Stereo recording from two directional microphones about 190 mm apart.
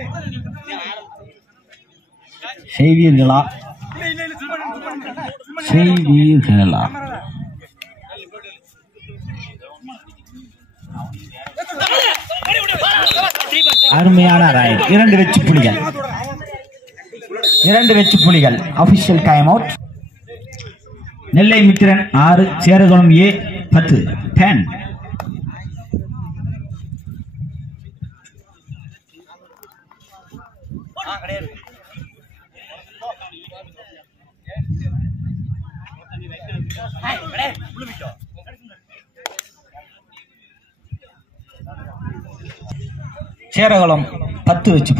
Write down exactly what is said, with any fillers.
செய்வீர்களா செய்வீர்களா அருமையான ரைட். இரண்டு வெச்சு புலிகள் இரண்டு வெச்சு புலிகள் அபிஷியல் டைம் அவுட். நெல்லை மித்திரன் ஆறு, சேரகுளம் ஏ பத்து. டென். சேரகுளம் பத்து வச்சு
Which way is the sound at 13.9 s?
50° right (ahead or behind).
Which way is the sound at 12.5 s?
40° right (ahead or behind).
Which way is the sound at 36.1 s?
45° left (ahead or behind).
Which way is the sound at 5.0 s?
10° right (ahead or behind).